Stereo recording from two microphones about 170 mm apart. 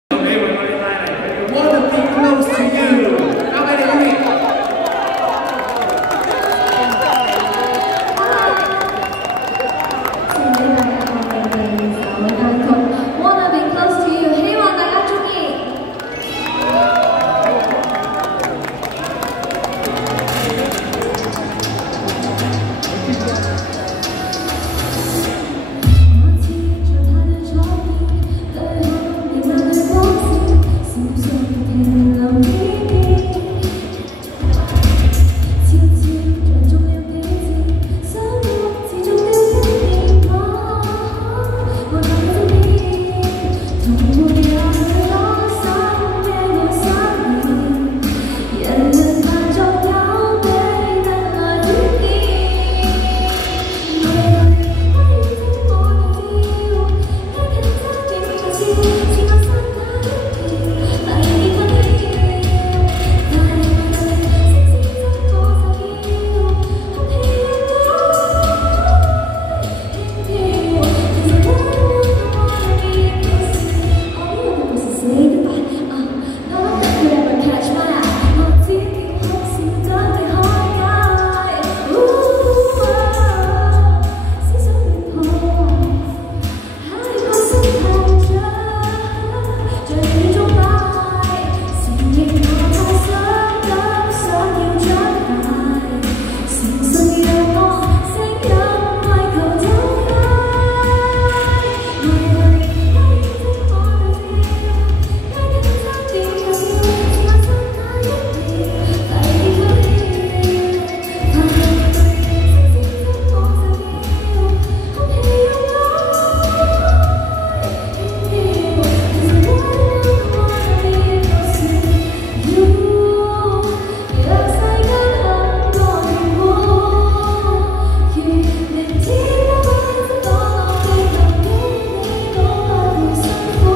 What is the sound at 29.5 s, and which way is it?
Music, 20° right (ahead or behind).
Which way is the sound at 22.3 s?
20° right (ahead or behind).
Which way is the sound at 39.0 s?
20° right (ahead or behind).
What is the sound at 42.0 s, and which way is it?
Music, 20° right (ahead or behind).